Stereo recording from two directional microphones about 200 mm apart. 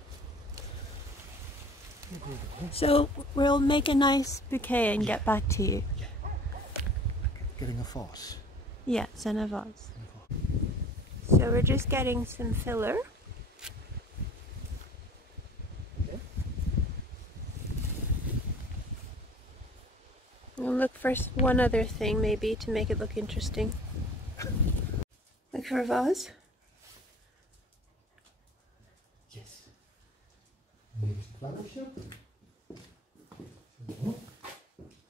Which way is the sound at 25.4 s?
Centre (ahead or behind).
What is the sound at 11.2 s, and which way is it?
Speech, 15° right (ahead or behind).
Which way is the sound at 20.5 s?
5° left (ahead or behind).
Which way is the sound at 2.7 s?
30° left (ahead or behind).